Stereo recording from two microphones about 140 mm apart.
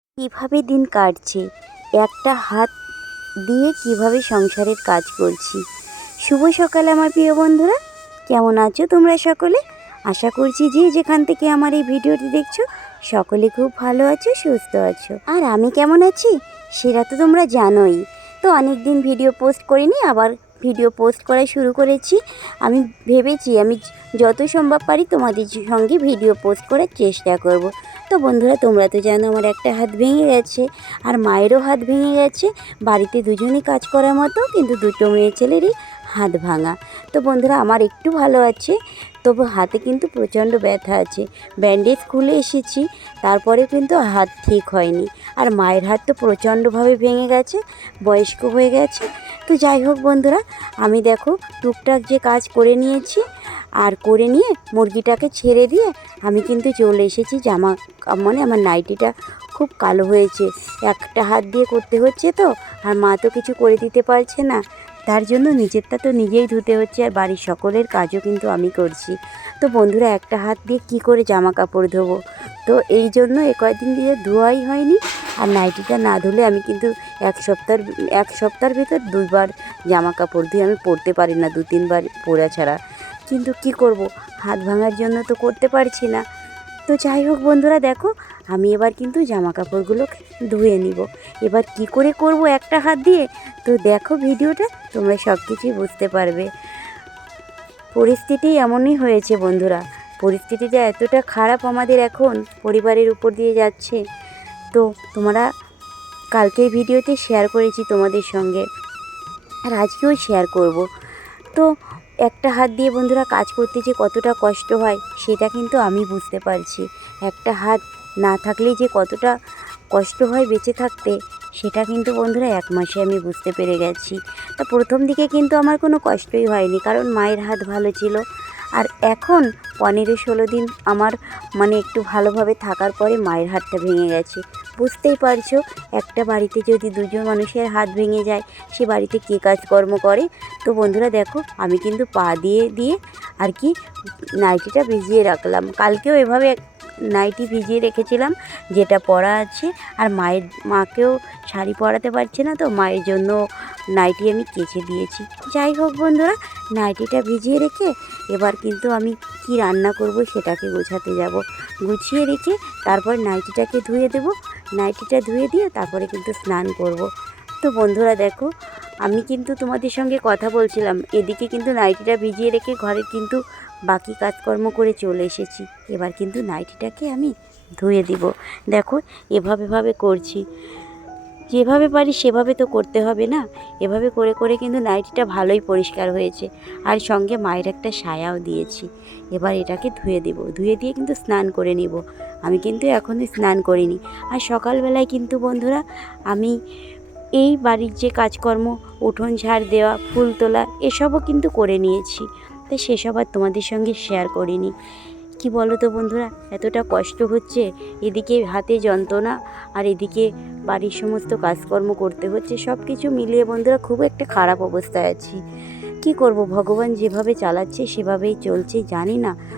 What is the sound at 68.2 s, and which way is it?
Speech, centre (ahead or behind).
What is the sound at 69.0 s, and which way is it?
Speech, 25° right (ahead or behind).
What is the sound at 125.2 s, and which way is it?
Speech, 20° right (ahead or behind).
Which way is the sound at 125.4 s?
Centre (ahead or behind).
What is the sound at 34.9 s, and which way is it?
Speech, 30° right (ahead or behind).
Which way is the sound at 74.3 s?
Centre (ahead or behind).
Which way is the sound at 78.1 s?
25° right (ahead or behind).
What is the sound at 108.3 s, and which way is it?
Music, centre (ahead or behind).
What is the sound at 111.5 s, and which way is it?
Speech, 15° right (ahead or behind).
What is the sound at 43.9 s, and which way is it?
Speech, 35° right (ahead or behind).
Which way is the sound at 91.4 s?
20° right (ahead or behind).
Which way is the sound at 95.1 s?
25° right (ahead or behind).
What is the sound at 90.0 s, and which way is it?
Speech, centre (ahead or behind).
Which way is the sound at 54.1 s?
30° right (ahead or behind).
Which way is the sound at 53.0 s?
30° right (ahead or behind).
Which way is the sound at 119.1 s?
Centre (ahead or behind).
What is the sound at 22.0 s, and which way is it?
Speech, 30° right (ahead or behind).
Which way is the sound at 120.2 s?
25° right (ahead or behind).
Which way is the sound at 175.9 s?
15° right (ahead or behind).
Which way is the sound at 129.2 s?
Centre (ahead or behind).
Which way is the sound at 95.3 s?
Centre (ahead or behind).